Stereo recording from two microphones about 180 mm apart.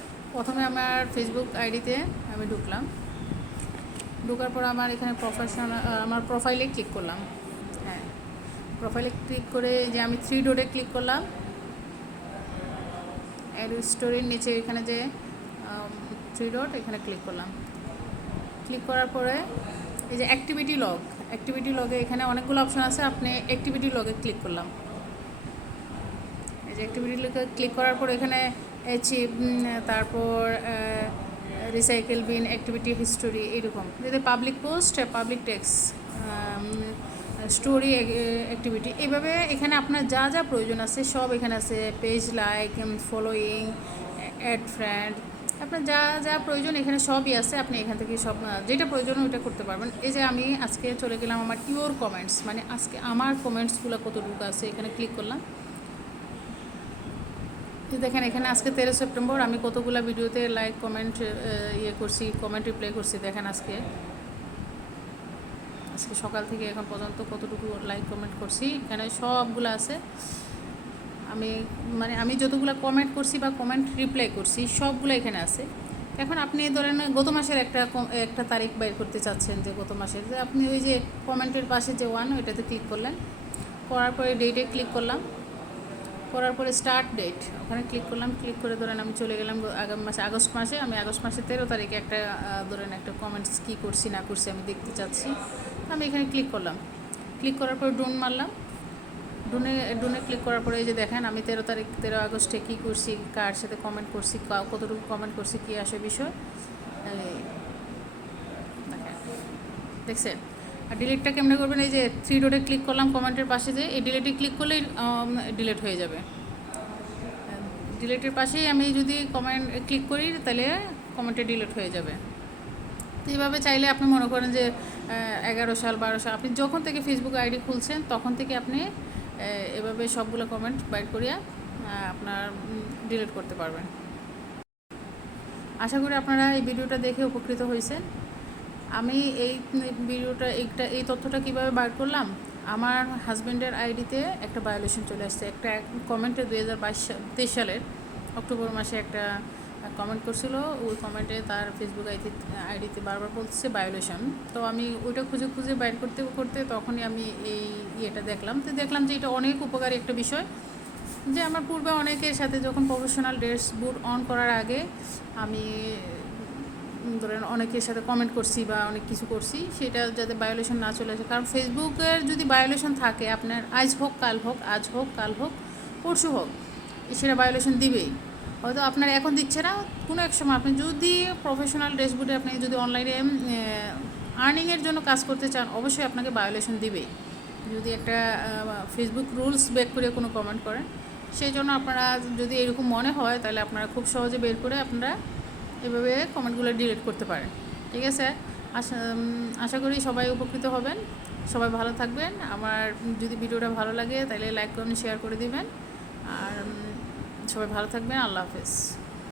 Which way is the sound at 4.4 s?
15° left (ahead or behind).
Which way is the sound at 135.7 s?
15° left (ahead or behind).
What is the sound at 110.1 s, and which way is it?
Speech, 10° left (ahead or behind).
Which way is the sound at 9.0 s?
15° left (ahead or behind).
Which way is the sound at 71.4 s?
10° left (ahead or behind).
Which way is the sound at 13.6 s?
15° left (ahead or behind).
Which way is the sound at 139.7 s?
10° left (ahead or behind).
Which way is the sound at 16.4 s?
15° left (ahead or behind).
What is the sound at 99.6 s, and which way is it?
Speech, 10° left (ahead or behind).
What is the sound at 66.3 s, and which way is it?
A woman's voice, 10° left (ahead or behind).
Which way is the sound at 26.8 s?
15° left (ahead or behind).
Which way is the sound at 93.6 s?
10° left (ahead or behind).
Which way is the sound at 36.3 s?
15° left (ahead or behind).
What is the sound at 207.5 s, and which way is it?
A woman's voice, 10° left (ahead or behind).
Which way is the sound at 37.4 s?
15° left (ahead or behind).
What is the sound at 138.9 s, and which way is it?
A woman's voice, 15° left (ahead or behind).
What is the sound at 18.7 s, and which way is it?
A woman's voice, 15° left (ahead or behind).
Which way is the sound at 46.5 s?
10° left (ahead or behind).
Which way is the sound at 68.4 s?
10° left (ahead or behind).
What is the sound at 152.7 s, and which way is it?
A woman's voice, 10° left (ahead or behind).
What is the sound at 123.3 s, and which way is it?
A woman's voice, 10° left (ahead or behind).